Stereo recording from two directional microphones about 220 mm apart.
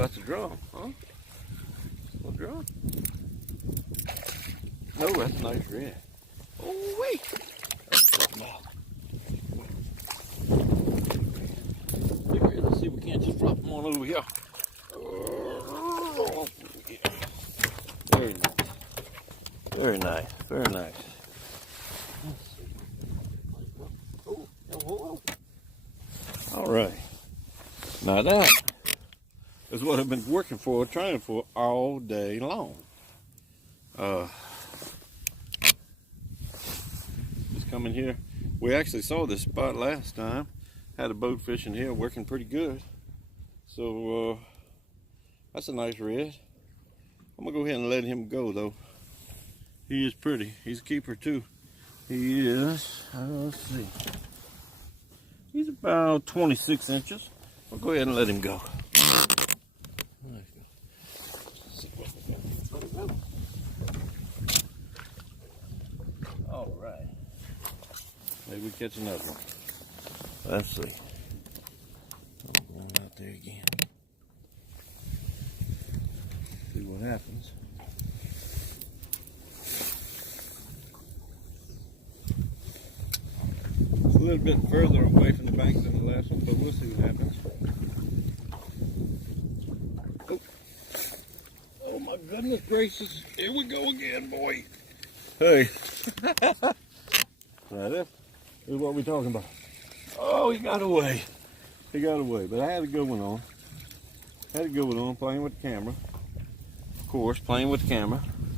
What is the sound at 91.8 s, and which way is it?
Speech, 45° left (ahead or behind).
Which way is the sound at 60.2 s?
40° left (ahead or behind).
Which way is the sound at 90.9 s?
50° left (ahead or behind).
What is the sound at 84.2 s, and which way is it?
Wind, 55° left (ahead or behind).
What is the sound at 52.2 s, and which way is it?
Speech, 10° right (ahead or behind).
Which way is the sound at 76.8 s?
50° left (ahead or behind).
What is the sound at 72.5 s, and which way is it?
Tick-tock, 55° left (ahead or behind).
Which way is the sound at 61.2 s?
15° left (ahead or behind).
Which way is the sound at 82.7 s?
50° left (ahead or behind).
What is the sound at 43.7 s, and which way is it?
Speech, 5° right (ahead or behind).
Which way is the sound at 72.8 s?
55° left (ahead or behind).